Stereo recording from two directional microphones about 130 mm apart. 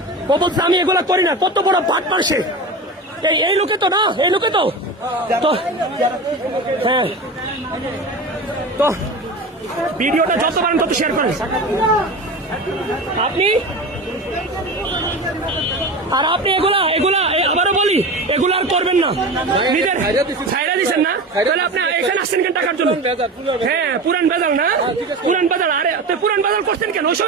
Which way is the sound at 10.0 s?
90° right.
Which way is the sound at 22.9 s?
45° right (ahead or behind).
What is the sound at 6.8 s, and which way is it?
A man's voice, 40° right (ahead or behind).